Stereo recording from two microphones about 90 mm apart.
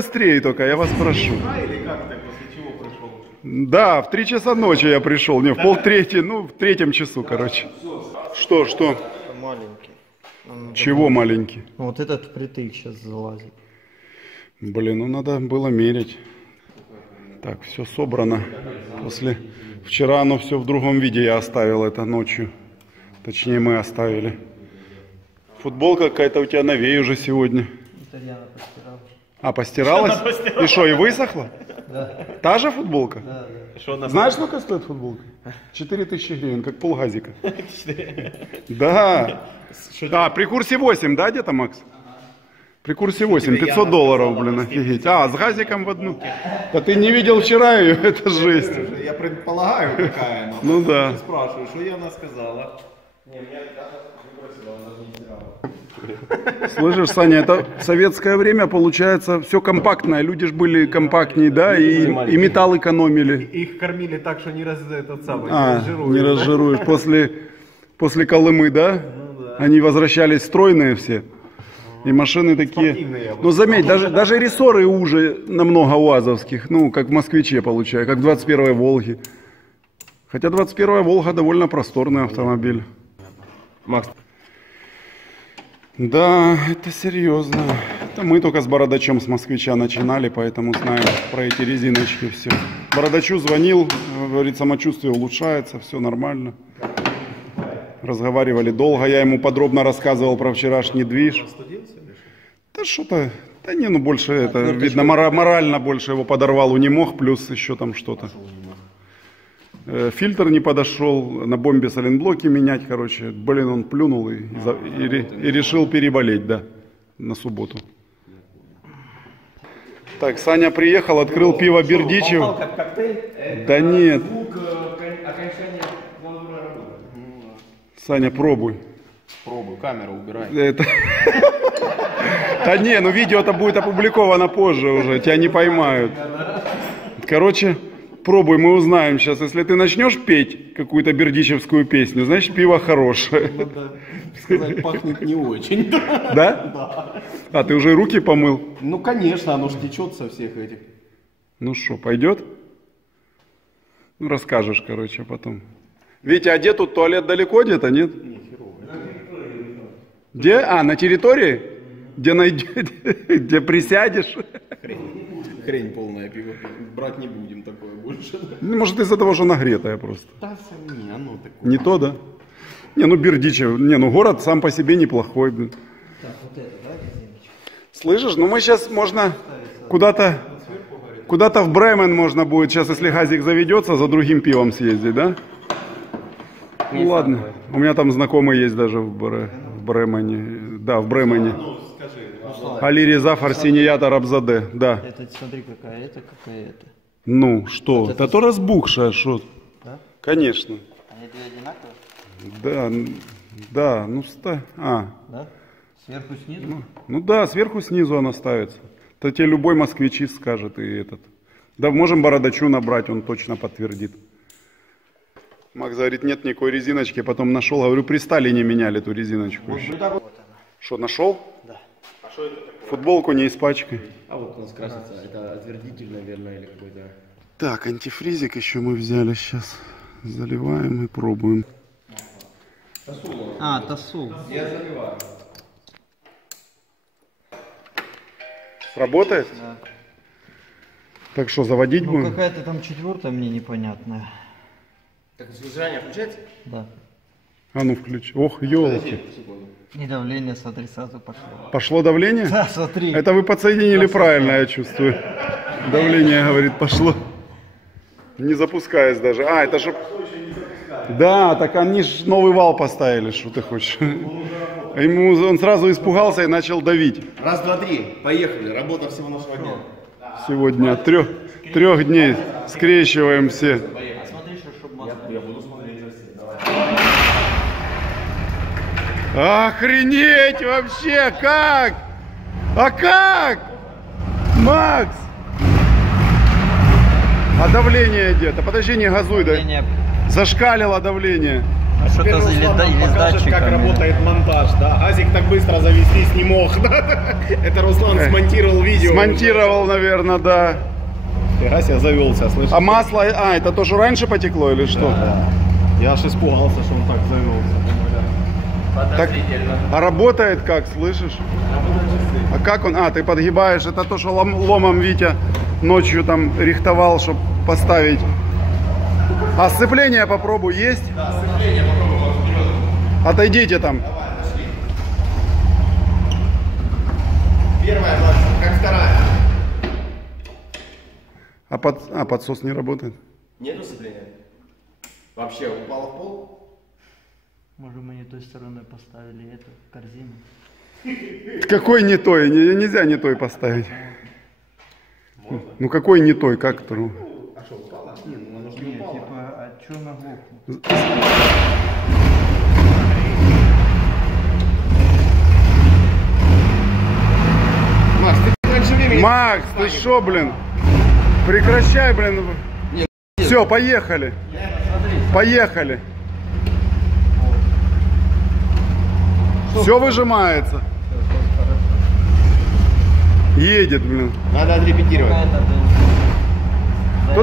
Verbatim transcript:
Быстрее только, я вас прошу. Или как ты, после чего пришел? Да, в три часа ночи я пришел, не, в полтретьего, ну, в третьем часу, короче. Что, что? Маленький. Чего маленький? Вот этот впритык сейчас залазит. Блин, ну надо было мерить. Так, все собрано. После... Вчера оно все в другом виде, я оставил это ночью. Точнее, мы оставили. Футболка какая-то у тебя новее уже сегодня. Итальяна постирала. А, постиралась? Постирала. И что, и высохла? Да. Та же футболка? Да, да. Знаешь, сколько стоит футболка? четыре тысячи гривен, как полгазика. Да. А, при курсе восемь, да, где-то, Макс? При курсе восемь, пятьсот долларов, блин, офигеть. А, с газиком в одну. Да ты не видел вчера ее, это жесть. Я предполагаю, какая она. Ну да. Спрашиваю, что я она сказала. Не, мне выбросила, она не стирала. Слышишь, Саня, это советское время, получается, все компактное. Люди же были компактнее, да, и, и металл экономили. Их кормили так, что не, раз, этот самый, а, не разжируешь. Не разжируешь. Да? После, после Колымы, да? Ну, да? Они возвращались стройные все. И машины такие, ну заметь, даже, даже рессоры уже намного уазовских, ну как в Москвиче получается, как в двадцать первой Волге. Хотя двадцать первая Волга довольно просторный автомобиль. Макс. Да, это серьезно. Это мы только с Бородачом с Москвича начинали, поэтому знаем про эти резиночки все. Бородачу звонил, говорит, самочувствие улучшается, все нормально. Разговаривали долго, я ему подробно рассказывал про вчерашний движ. Да что-то, да не, ну больше это, видно, морально больше его подорвал, не мог, плюс еще там что-то. Фильтр не подошел, на бомбе соленблоки менять, короче, блин, он плюнул и, и, и, и решил переболеть, да, на субботу. Так, Саня приехал, открыл пиво Бердичев. Да нет. Саня, пробуй. Пробуй, камеру убирай. Это... Да не, ну видео-то будет опубликовано позже уже, тебя не поймают. Короче, пробуй, мы узнаем сейчас. Если ты начнешь петь какую-то бердичевскую песню, значит пиво хорошее. Надо сказать, пахнет не очень. Да? Да. А, ты уже руки помыл? Ну, конечно, оно ж течет со всех этих. Ну что, пойдет? Ну, расскажешь, короче, потом. Витя, а где тут туалет далеко где-то, нет? Где? А, на территории? Где найдешь? Где присядешь? Хрень. Хрень полная пиво. Брать не будем такое больше. Ну, может, из-за того, что нагретое просто. Да, не, оно такое. Не то, да? Не, ну Бердичев. Не, ну город сам по себе неплохой. Так, вот это, да, резиночка? Слышишь, ну мы сейчас можно куда-то... Куда-то в Бремен можно будет сейчас, если газик заведется, за другим пивом съездить, да? Ну ладно, у меня там знакомый есть даже в, Бре, в Бремене, да, в Бремене. Ну, скажи, Али Реза Фарсинията Рабзаде, да. Это, смотри, какая это, какая это. Ну, что? Вот это да то разбухшая, что? Да? Конечно. Они две одинаковые? Да, да, ну ставь. А. Да? Сверху снизу? Ну, ну да, сверху снизу она ставится. Это тебе любой москвичист скажет и этот. Да, можем бородачу набрать, он точно подтвердит. Макс говорит, нет никакой резиночки, потом нашел, говорю, при Сталине меняли эту резиночку. Вот, вот что, нашел? Да. А что это такое? Футболку не испачкай. А вот у нас красится, а, это отвердитель, наверное, или какой-то. Так, антифризик еще мы взяли сейчас. Заливаем и пробуем. Тосол. А, тосол. Я заливаю. Работает? Да. Так что, заводить ну, будем? Какая-то там четвертая мне непонятная. Так зажигание включается? Да. А ну включи. Ох, елки. И давление, смотри, сразу пошло. Пошло давление? Да, смотри. Это вы подсоединили да, правильно, я чувствую. Давление, говорит, пошло. Не запускаясь даже. А, это же... Да, так они же новый вал поставили, что ты хочешь. Ему он сразу испугался и начал давить. Раз, два, три. Поехали. Работа всего нашего дня. Сегодня трех, трех дней скрещиваем все. Охренеть вообще, как? А как? Макс! А давление где-то? Подожди, не газуй, давление... да? Зашкалило давление. А что-то за покажет, как работает монтаж, да? Азик так быстро завестись не мог, да? Это Руслан смонтировал видео. Смонтировал, наверное, да. Фига себе, завелся, слышишь? А масло, а, это тоже раньше потекло или что? Да, да. Я аж испугался, что он так завелся. Так, а работает как, слышишь? А как он? А, ты подгибаешь, это то, что лом, ломом Витя ночью там рихтовал, чтобы поставить. А сцепление попробуй, есть? Да, сцепление попробуй. Отойдите там. Давай, пошли. Первая, Макс, как вторая. А, под, а подсос не работает? Нету сцепления? Вообще упало в пол? Может, мы не той стороной поставили эту корзину? Какой не той? Нельзя не той поставить. Можно. Ну какой не той? Как вторую? А что, упало? Не, ну оно же не упало. Типа, а что наглухло? Макс, ты раньше времени... Макс, ты что, блин? Прекращай, блин. Нет, все, поехали. Поехали. Все выжимается. Едет, блин. Надо отрепетировать.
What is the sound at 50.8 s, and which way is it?
A man's voice, 15° left (ahead or behind).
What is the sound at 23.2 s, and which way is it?
Speech, 40° left (ahead or behind).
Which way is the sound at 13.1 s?
20° right (ahead or behind).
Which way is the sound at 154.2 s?
20° left (ahead or behind).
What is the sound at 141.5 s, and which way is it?
Speech, 20° left (ahead or behind).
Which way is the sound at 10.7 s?
25° left (ahead or behind).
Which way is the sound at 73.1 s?
5° right (ahead or behind).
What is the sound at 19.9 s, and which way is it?
A man's voice, 80° left.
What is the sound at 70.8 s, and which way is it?
Speech, 20° left (ahead or behind).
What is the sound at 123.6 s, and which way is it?
A man's voice, 20° left (ahead or behind).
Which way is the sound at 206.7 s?
20° left (ahead or behind).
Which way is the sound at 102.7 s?
40° left (ahead or behind).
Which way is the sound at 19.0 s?
45° left (ahead or behind).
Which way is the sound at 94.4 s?
50° left (ahead or behind).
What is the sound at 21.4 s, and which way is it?
Speech, 35° left (ahead or behind).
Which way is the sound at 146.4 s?
35° left (ahead or behind).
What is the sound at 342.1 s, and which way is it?
Speech, 35° left (ahead or behind).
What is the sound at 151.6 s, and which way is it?
Speech, 15° left (ahead or behind).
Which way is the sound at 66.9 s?
25° left (ahead or behind).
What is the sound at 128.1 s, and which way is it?
A man's voice, 15° left (ahead or behind).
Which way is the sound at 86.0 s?
50° left (ahead or behind).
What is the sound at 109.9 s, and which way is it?
A man's voice, 15° left (ahead or behind).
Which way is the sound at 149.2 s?
50° left (ahead or behind).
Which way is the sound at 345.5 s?
25° left (ahead or behind).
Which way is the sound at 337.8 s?
20° right (ahead or behind).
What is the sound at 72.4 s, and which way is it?
A man's voice, 20° right (ahead or behind).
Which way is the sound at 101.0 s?
25° left (ahead or behind).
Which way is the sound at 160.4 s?
15° left (ahead or behind).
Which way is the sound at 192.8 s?
25° left (ahead or behind).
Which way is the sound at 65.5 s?
50° left (ahead or behind).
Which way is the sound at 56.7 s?
20° left (ahead or behind).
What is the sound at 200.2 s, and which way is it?
A man's voice, 75° left (ahead or behind).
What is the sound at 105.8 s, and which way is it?
A man's voice, 10° left (ahead or behind).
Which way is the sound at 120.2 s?
10° left (ahead or behind).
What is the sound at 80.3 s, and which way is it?
Speech, 20° left (ahead or behind).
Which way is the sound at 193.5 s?
5° right (ahead or behind).